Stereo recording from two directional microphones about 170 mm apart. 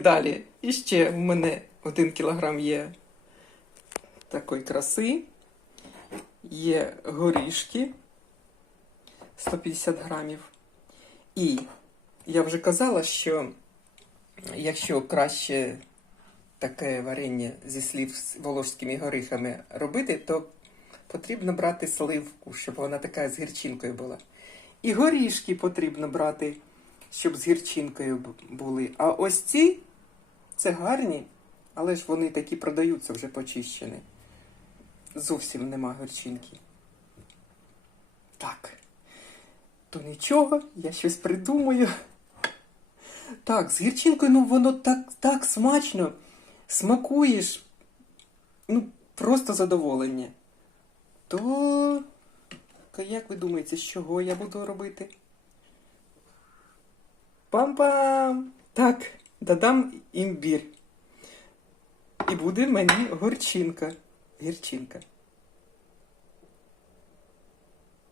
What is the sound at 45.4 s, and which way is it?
Speech, 15° left (ahead or behind).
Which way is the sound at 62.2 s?
25° left (ahead or behind).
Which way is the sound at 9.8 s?
20° left (ahead or behind).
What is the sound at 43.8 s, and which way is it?
Speech, 15° left (ahead or behind).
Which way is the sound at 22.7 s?
20° left (ahead or behind).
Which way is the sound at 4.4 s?
25° left (ahead or behind).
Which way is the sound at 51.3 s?
20° left (ahead or behind).